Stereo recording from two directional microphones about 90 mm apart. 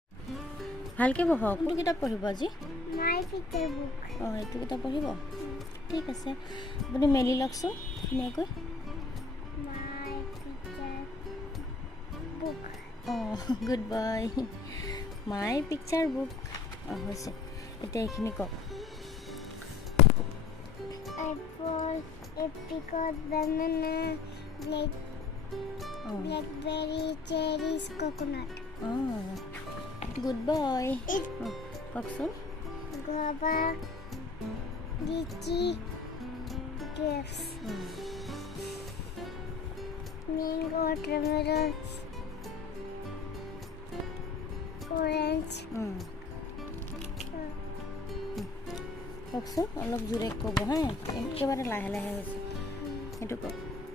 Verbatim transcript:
ভালকে বহ কোনটো কিতাপ পঢ়িব আজি মাই ফিচাৰ বুক অ এইটো কিতাপ পঢ়িব ঠিক আছে আপুনি মেলি লকছো নেকৈ মাই ফিচাৰ বুক অ গুড বয় মাই পিকচাৰ বুক অ হৈছে এতিয়া এখিনি কক apple apricot banana black oh. blackberry cherries coconut oh good boy it oh. kokso guava lychee grapes oh. mango watermelon orange mm. kokso অলপ জুৰে কব হা একেবাৰে লাহে লাহে হৈছে এটো ক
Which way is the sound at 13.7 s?
45° left (ahead or behind).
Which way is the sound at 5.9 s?
50° left (ahead or behind).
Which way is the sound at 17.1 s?
40° left (ahead or behind).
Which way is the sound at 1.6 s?
40° left (ahead or behind).